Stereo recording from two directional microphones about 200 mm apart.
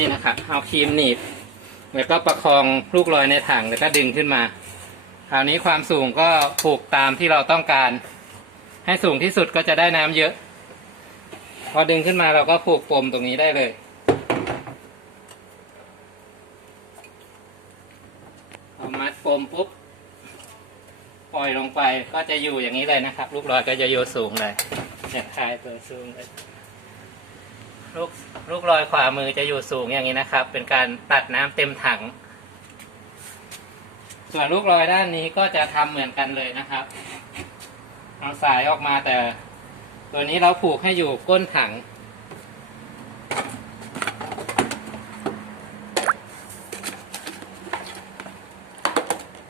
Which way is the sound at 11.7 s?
20° left (ahead or behind).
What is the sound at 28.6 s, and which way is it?
A man's voice, 10° right (ahead or behind).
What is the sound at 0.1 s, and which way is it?
Speech, 15° right (ahead or behind).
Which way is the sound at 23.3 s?
25° left (ahead or behind).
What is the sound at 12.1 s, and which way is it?
Speech, 45° left (ahead or behind).